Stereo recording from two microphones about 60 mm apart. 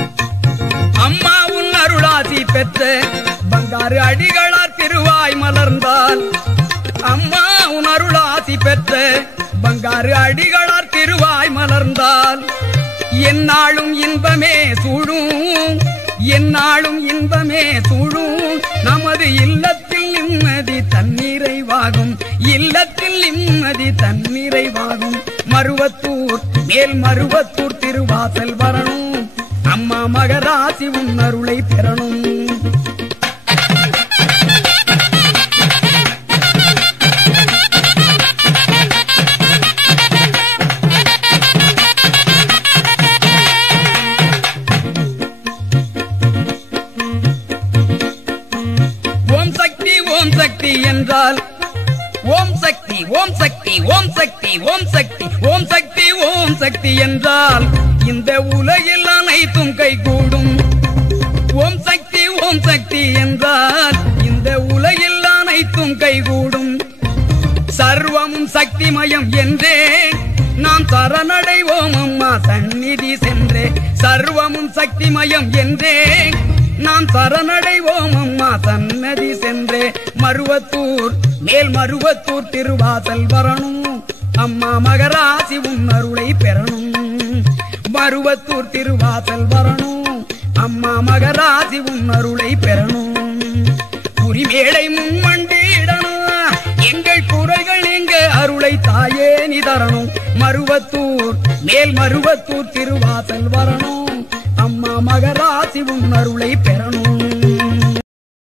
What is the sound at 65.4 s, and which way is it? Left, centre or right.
Music, right.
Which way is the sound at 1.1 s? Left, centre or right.
Right.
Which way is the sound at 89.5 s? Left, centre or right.
Right.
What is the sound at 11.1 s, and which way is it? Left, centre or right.
Music, right.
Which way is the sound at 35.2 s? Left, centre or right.
Centre.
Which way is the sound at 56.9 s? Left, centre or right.
Centre.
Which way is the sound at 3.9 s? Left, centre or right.
Right.